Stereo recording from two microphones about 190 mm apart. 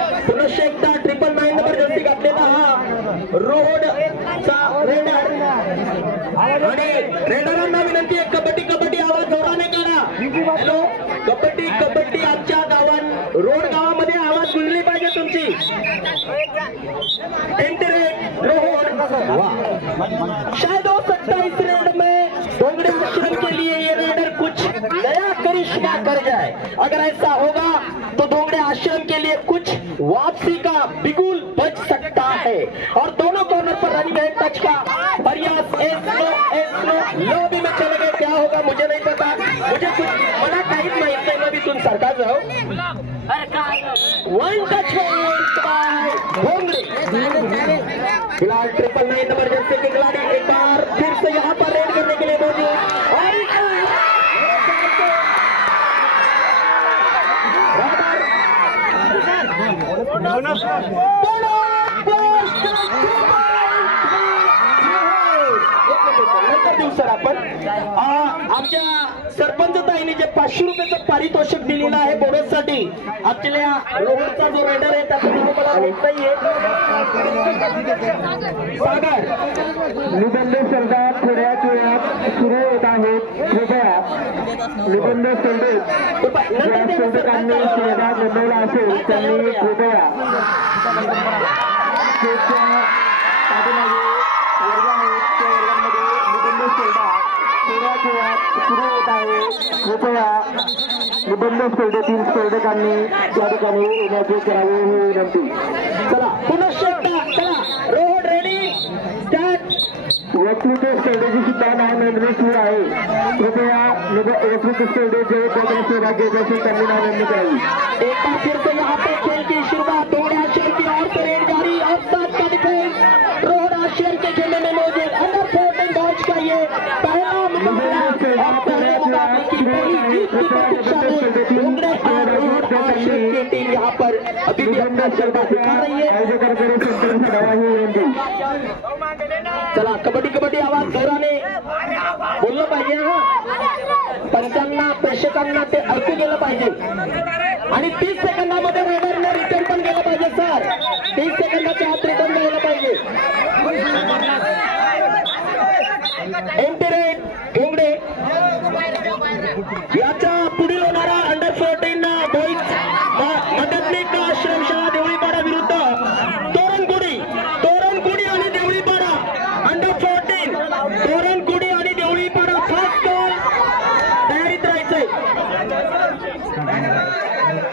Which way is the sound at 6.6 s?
50° right (ahead or behind).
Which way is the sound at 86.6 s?
55° right (ahead or behind).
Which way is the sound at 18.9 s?
30° right (ahead or behind).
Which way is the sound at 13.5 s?
50° right (ahead or behind).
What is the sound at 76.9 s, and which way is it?
Speech, 30° right (ahead or behind).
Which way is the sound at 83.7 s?
55° right (ahead or behind).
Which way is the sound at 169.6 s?
40° right (ahead or behind).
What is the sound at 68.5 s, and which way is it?
A man's voice, 40° right (ahead or behind).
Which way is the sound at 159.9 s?
50° right (ahead or behind).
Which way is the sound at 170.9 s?
40° right (ahead or behind).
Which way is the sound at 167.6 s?
40° right (ahead or behind).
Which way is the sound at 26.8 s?
30° right (ahead or behind).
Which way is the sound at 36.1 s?
15° right (ahead or behind).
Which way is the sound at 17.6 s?
50° right (ahead or behind).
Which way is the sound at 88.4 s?
60° right (ahead or behind).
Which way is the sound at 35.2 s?
35° right (ahead or behind).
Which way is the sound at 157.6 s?
45° right (ahead or behind).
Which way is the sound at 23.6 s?
35° right (ahead or behind).